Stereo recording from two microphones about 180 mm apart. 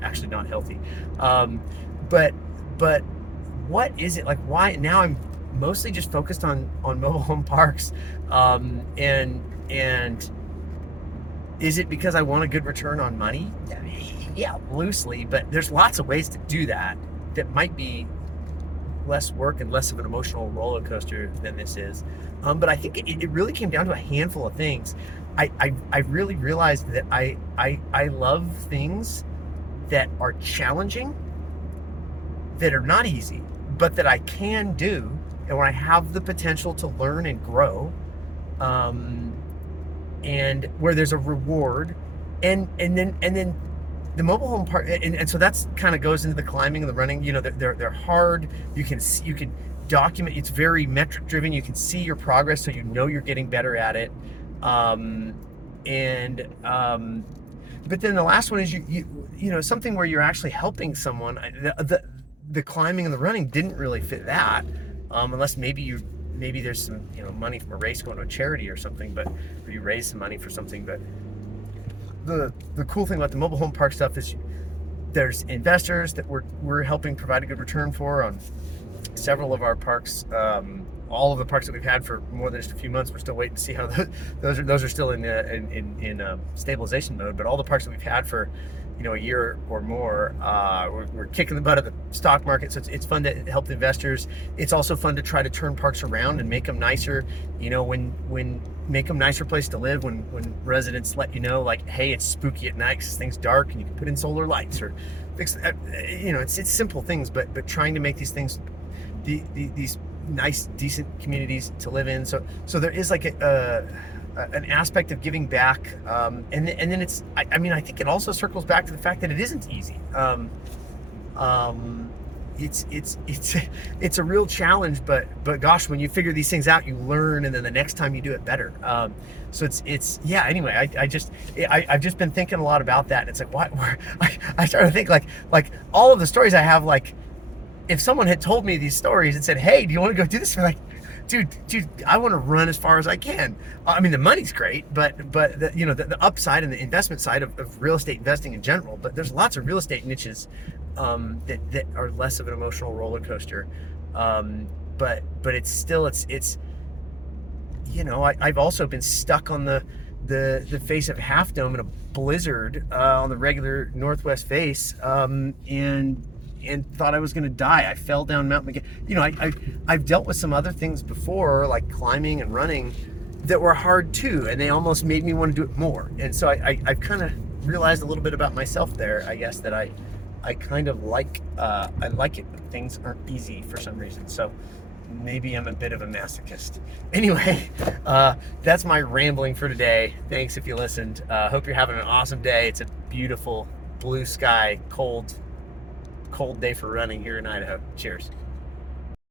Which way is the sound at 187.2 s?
10° right (ahead or behind).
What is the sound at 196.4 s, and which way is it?
Speech, 15° right (ahead or behind).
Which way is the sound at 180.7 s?
15° right (ahead or behind).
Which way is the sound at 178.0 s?
10° right (ahead or behind).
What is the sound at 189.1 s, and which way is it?
Speech, 15° right (ahead or behind).